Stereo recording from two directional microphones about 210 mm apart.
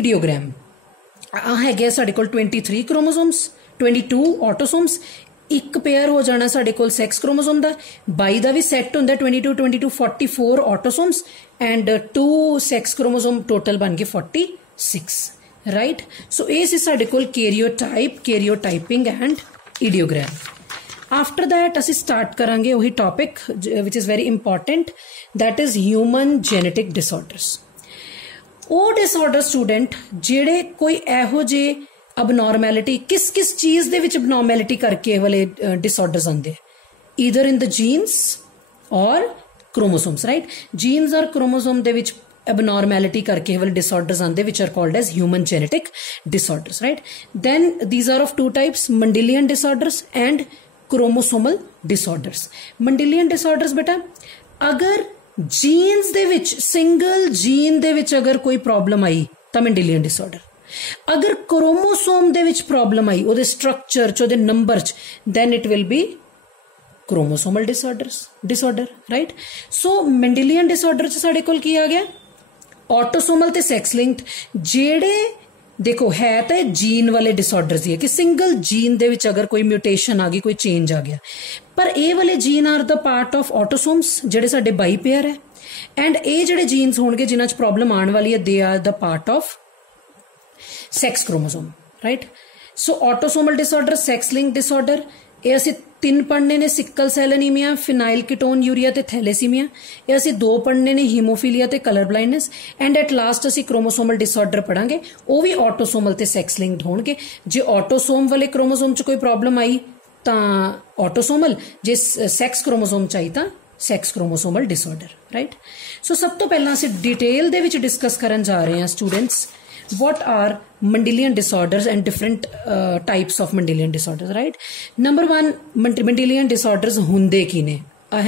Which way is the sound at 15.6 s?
50° left (ahead or behind).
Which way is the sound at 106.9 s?
45° left (ahead or behind).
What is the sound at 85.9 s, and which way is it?
Speech, 50° left (ahead or behind).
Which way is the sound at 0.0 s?
45° left (ahead or behind).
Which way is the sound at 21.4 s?
50° left (ahead or behind).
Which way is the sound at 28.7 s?
50° left (ahead or behind).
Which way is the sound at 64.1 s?
45° left (ahead or behind).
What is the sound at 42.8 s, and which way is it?
Speech, 50° left (ahead or behind).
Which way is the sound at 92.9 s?
55° left (ahead or behind).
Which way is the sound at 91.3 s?
50° left (ahead or behind).